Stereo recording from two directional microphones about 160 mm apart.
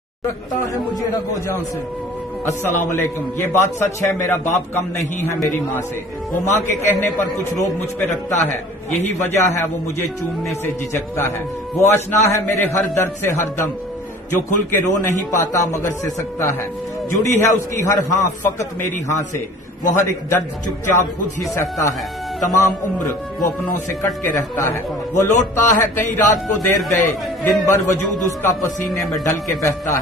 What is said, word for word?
रखता है मुझे रगो जान से। अस्सलाम वालेकुम। ये बात सच है, मेरा बाप कम नहीं है मेरी माँ से। वो माँ के कहने पर कुछ रोब मुझ पे रखता है, यही वजह है वो मुझे चूमने से झिझकता है। वो आशना है मेरे हर दर्द से हरदम, जो खुल के रो नहीं पाता मगर से सकता है। जुड़ी है उसकी हर हाँ फकत मेरी हाँ से, वो हर एक दर्द चुपचाप खुद ही सहता है। तमाम उम्र वो अपनों से कट के रहता है। वो लौटता है कई रात को देर गए, दिन भर वजूद उसका पसीने में ढल के बहता है।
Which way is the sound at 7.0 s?
15° left (ahead or behind).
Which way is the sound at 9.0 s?
15° left (ahead or behind).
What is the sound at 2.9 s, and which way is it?
A man's voice, 15° left (ahead or behind).